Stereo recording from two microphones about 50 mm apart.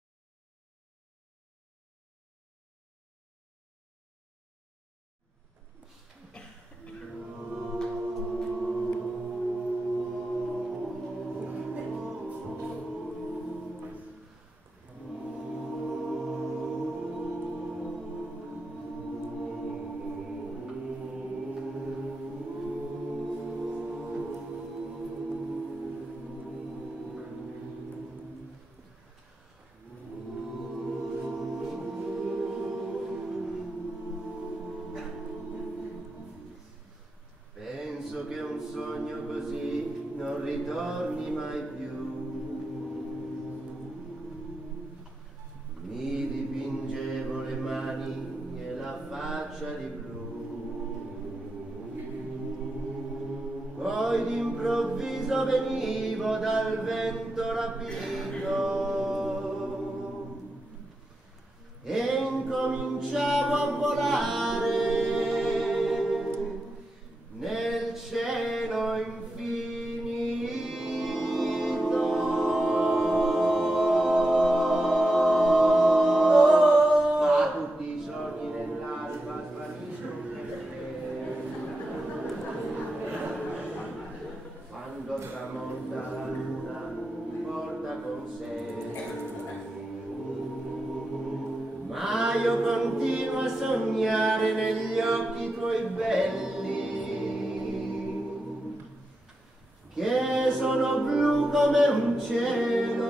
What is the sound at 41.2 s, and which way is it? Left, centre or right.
Music, centre.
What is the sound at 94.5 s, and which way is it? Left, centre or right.
Music, centre.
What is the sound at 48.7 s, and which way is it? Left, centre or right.
Mantra, centre.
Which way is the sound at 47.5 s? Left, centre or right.
Centre.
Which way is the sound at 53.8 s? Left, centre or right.
Right.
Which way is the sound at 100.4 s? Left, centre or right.
Centre.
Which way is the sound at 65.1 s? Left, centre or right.
Centre.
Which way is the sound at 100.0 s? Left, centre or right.
Centre.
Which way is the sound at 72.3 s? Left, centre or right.
Centre.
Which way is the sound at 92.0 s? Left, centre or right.
Centre.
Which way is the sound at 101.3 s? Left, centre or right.
Centre.